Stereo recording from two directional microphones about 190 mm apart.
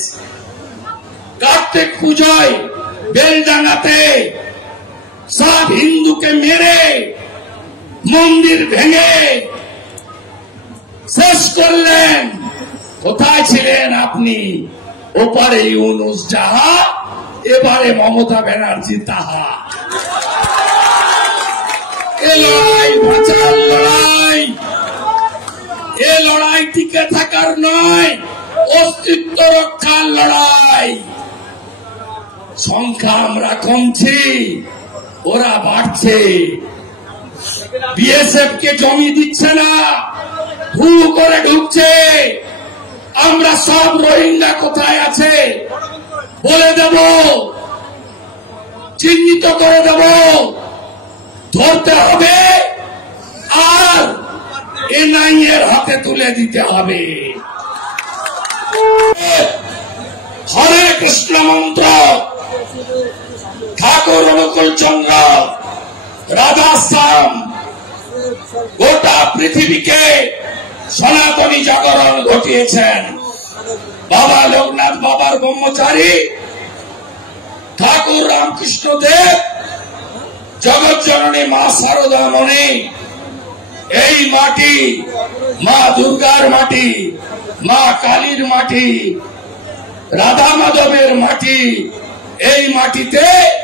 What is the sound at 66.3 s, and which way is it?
Speech, 50° left (ahead or behind).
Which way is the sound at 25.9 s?
50° left (ahead or behind).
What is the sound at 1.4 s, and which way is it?
A man's voice, 50° left (ahead or behind).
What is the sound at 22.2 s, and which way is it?
Speech, 55° left (ahead or behind).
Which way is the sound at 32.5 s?
50° left (ahead or behind).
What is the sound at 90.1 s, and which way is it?
Speech, 50° left (ahead or behind).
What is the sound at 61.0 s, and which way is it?
Speech, 50° left (ahead or behind).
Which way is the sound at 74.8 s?
50° left (ahead or behind).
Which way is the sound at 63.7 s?
50° left (ahead or behind).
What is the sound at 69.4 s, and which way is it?
Speech, 45° left (ahead or behind).